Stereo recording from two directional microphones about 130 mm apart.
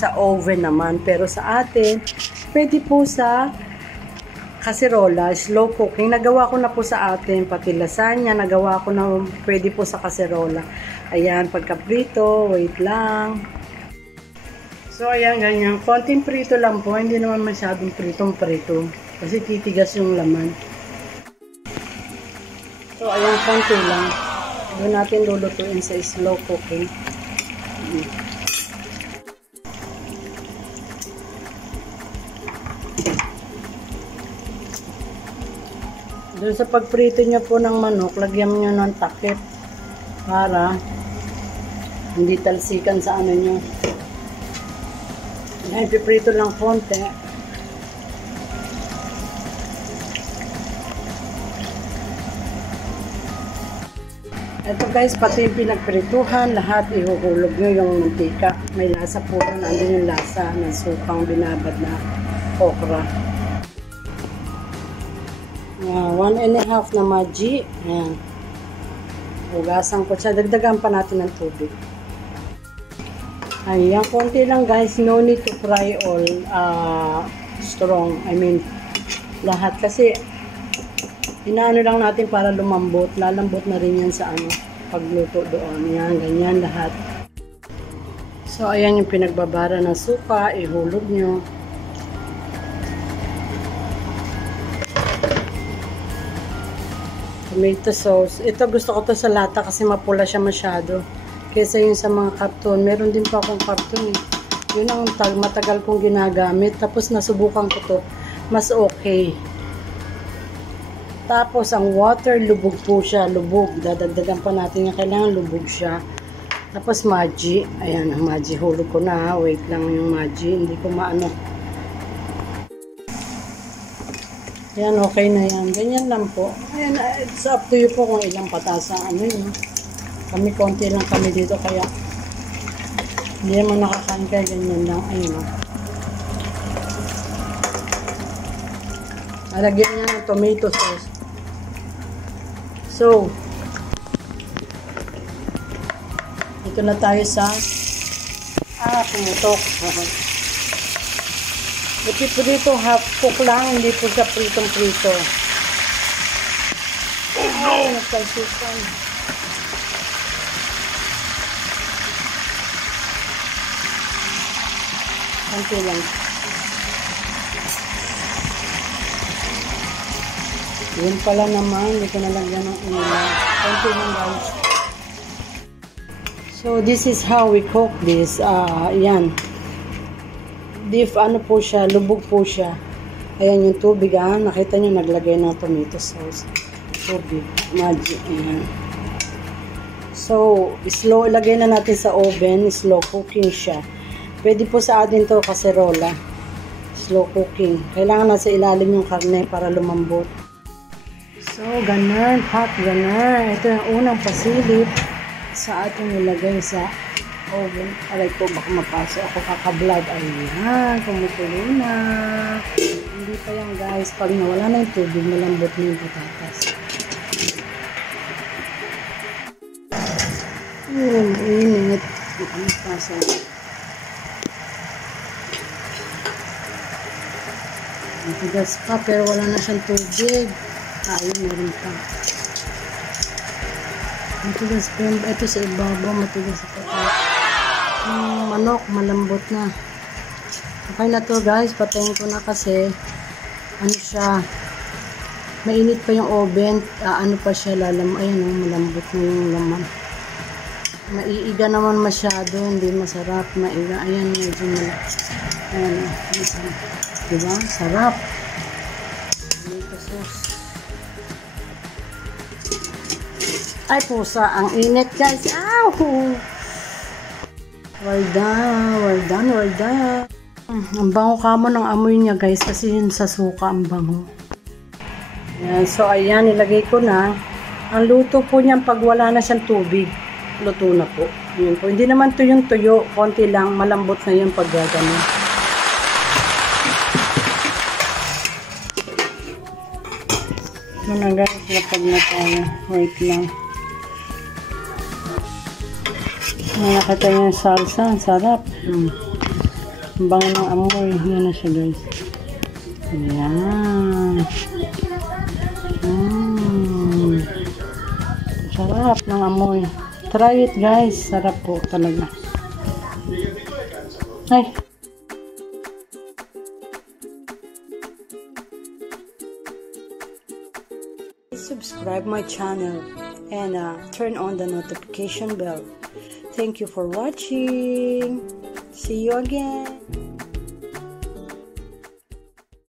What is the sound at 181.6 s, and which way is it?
Speech, 50° right (ahead or behind).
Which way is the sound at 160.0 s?
25° right (ahead or behind).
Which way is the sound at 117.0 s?
25° right (ahead or behind).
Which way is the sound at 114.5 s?
35° right (ahead or behind).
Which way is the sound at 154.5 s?
25° right (ahead or behind).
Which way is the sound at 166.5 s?
25° right (ahead or behind).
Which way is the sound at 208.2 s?
Centre (ahead or behind).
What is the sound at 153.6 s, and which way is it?
Speech, centre (ahead or behind).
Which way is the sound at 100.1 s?
20° right (ahead or behind).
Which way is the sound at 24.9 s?
20° right (ahead or behind).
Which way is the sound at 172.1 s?
25° right (ahead or behind).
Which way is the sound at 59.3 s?
Centre (ahead or behind).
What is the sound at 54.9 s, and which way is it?
A woman's voice, 25° right (ahead or behind).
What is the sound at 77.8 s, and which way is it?
Speech, 35° right (ahead or behind).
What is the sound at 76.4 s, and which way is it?
Speech, 25° right (ahead or behind).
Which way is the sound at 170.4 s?
25° right (ahead or behind).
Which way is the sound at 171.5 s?
25° right (ahead or behind).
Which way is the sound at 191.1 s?
30° right (ahead or behind).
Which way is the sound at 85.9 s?
25° right (ahead or behind).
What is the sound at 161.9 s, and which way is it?
Vehicle, 25° right (ahead or behind).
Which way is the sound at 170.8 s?
25° right (ahead or behind).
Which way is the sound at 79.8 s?
45° right (ahead or behind).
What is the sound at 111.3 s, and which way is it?
A woman's voice, 20° right (ahead or behind).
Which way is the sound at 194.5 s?
50° right (ahead or behind).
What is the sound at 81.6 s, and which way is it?
Speech, 50° right (ahead or behind).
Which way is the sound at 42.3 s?
30° right (ahead or behind).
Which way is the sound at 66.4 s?
45° right (ahead or behind).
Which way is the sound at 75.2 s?
Centre (ahead or behind).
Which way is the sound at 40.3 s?
25° right (ahead or behind).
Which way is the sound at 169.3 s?
Centre (ahead or behind).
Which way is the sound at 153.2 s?
25° right (ahead or behind).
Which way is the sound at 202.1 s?
Centre (ahead or behind).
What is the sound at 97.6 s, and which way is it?
A woman's voice, 10° right (ahead or behind).